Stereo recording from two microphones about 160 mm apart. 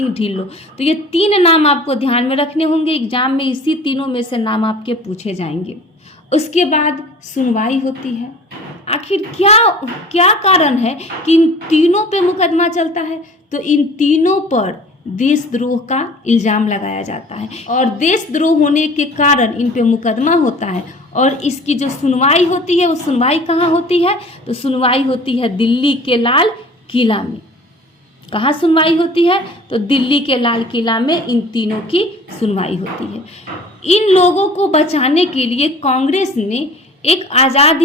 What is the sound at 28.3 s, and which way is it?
A woman's voice, 35° left (ahead or behind).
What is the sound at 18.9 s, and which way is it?
A woman's voice, 50° left (ahead or behind).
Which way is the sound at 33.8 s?
45° left (ahead or behind).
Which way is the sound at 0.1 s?
40° left (ahead or behind).